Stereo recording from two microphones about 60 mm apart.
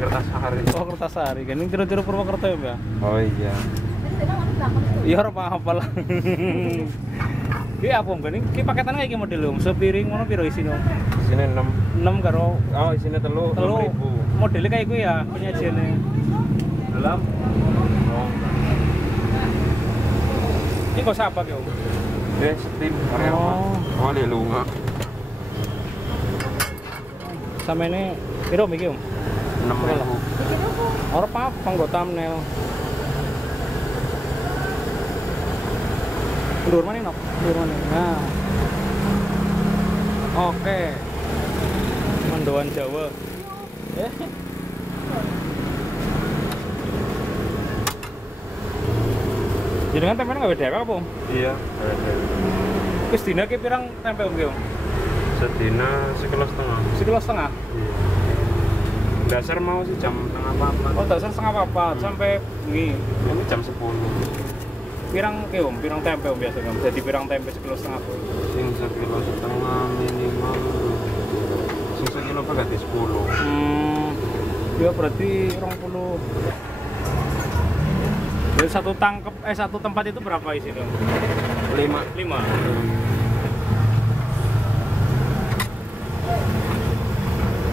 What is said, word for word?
Kertasari. Oh, Kertasari. Kan ini tiru-tiru Purwokerto ya, Mbak? Oh iya. Iya, ora apa-apa lah. Iki apa Mbak? Iki paketan kayak model Om. Sepiring ngono piro isine? Isine enam. enam karo oh isine telu enam ribu. Modelnya kayak gue ya penyajiannya. Dalam. Oh. Ini kok apa ki Om? Eh, steam karyawan. Oh, oh lunga. Sama ini piro iki Om? enam ribu. Ora apa-apa nggo thumbnail. Ndur mana nok? Ndur mana? Nah. Oke. Mendoan Jawa. Eh. Jadi kan tempe nggak beda apa Om? Iya, beda. Wis dina ki pirang tempe Om ki Om? Sedina sekilo setengah. Sekilo setengah? Iya. Dasar mau sih jam setengah apa? Oh dasar setengah apa? Hmm. Sampai bengi. Ini jam sepuluh. Pirang ke Om? Pirang tempe Om biasa Om? Jadi pirang tempe sekilo setengah Om? Sing sekilo setengah minimal. Sing sekilo apa ganti sepuluh. Hmm. Ya berarti dua puluh. Jadi satu tangkep eh satu tempat itu berapa isi Om? Lima. Lima. Hmm.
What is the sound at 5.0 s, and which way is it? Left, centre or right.
Speech, centre.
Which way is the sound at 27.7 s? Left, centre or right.
Centre.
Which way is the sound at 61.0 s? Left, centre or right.
Centre.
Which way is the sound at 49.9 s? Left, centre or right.
Centre.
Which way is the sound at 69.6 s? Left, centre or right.
Left.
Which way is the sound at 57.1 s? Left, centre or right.
Centre.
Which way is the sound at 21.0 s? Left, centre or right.
Centre.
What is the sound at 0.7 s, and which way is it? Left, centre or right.
Speech, centre.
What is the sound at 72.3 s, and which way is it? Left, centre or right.
Speech, left.